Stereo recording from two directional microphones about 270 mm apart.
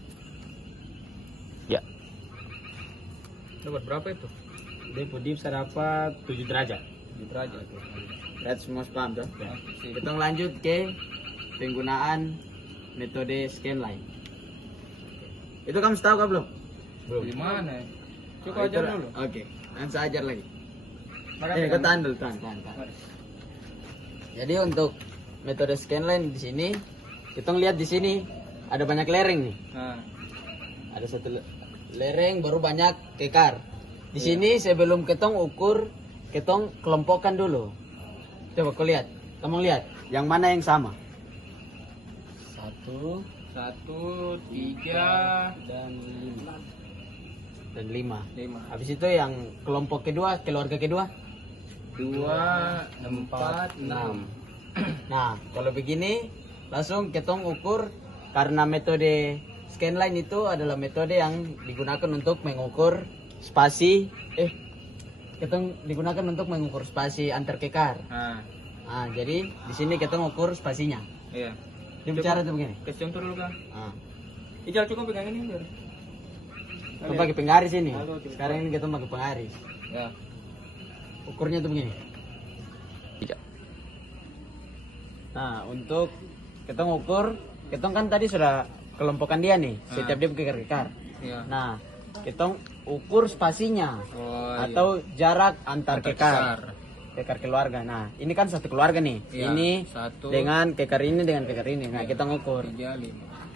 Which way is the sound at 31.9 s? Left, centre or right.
Right.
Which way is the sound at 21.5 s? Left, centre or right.
Centre.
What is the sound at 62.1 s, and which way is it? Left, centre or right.
A man's voice, centre.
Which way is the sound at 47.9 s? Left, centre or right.
Centre.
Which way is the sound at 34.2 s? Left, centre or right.
Centre.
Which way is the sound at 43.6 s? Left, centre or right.
Right.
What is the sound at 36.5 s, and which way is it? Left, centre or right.
Speech, centre.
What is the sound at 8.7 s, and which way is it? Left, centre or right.
A man's voice, centre.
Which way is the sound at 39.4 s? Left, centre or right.
Centre.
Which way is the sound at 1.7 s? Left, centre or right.
Centre.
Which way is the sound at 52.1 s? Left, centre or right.
Centre.